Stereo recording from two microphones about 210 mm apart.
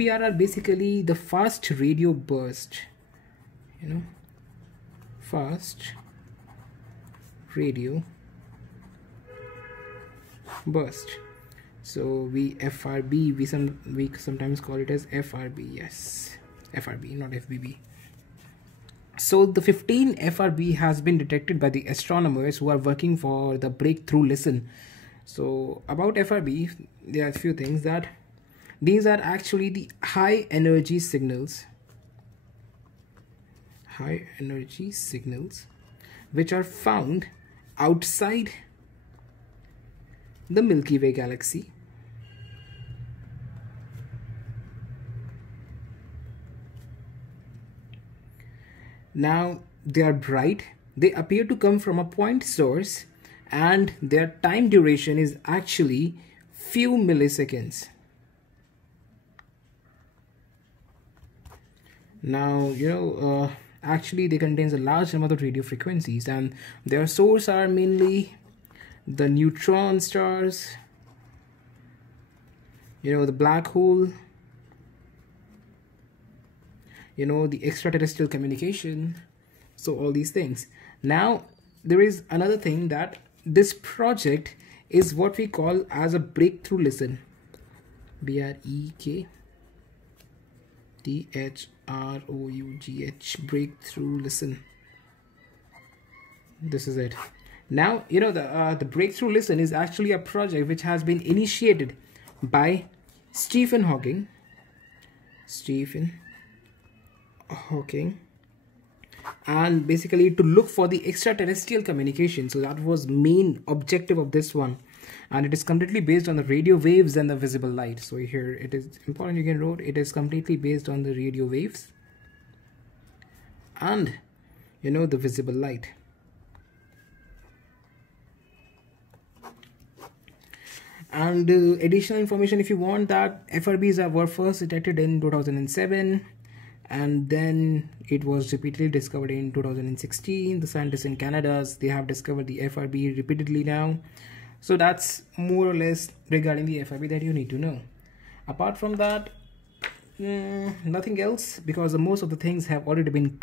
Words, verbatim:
V R are basically the fast radio burst, you know, fast radio burst. So we F R B, we some we sometimes call it as F R B. Yes, F R B, not F B B. So the fifteen F R B has been detected by the astronomers who are working for the Breakthrough Listen. So about F R B, there are a few things that these are actually the high energy signals, high energy signals, which are found outside the Milky Way galaxy. Now they are bright, they appear to come from a point source, and their time duration is actually few milliseconds. Now, you know, uh, actually they contains a large number of radio frequencies, and their source are mainly the neutron stars, you know, the black hole, you know, the extraterrestrial communication, so all these things. Now there is another thing, that this project is what we call as a Breakthrough Listen, B R E K T H R O U G H, Breakthrough Listen. This is it. Now, you know, the uh, the Breakthrough Listen is actually a project which has been initiated by Stephen Hawking Stephen Hawking and basically to look for the extraterrestrial communication. So that was main objective of this one, and it is completely based on the radio waves and the visible light. So here it is important you can note, it is completely based on the radio waves and, you know, the visible light. And uh, additional information if you want, that F R Bs were first detected in two thousand seven, and then it was repeatedly discovered in two thousand sixteen. The scientists in Canada, they have discovered the F R B repeatedly now. So that's more or less regarding the F R B that you need to know. Apart from that, mm, nothing else, because most of the things have already been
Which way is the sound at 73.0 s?
50° left (ahead or behind).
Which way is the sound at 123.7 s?
50° left (ahead or behind).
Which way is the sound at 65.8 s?
50° left (ahead or behind).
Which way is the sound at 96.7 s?
50° left (ahead or behind).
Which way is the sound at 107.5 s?
50° left (ahead or behind).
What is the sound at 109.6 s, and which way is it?
Speech, 50° left (ahead or behind).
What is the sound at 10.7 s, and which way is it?
Speech, 50° left (ahead or behind).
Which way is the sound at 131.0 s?
40° left (ahead or behind).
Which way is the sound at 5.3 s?
50° left (ahead or behind).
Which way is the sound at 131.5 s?
40° left (ahead or behind).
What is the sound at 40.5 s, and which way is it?
Speech, 50° left (ahead or behind).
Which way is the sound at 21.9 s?
50° left (ahead or behind).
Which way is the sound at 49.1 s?
50° left (ahead or behind).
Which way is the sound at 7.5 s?
55° left (ahead or behind).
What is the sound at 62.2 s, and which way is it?
Speech, 50° left (ahead or behind).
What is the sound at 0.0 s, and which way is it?
Speech, 55° left (ahead or behind).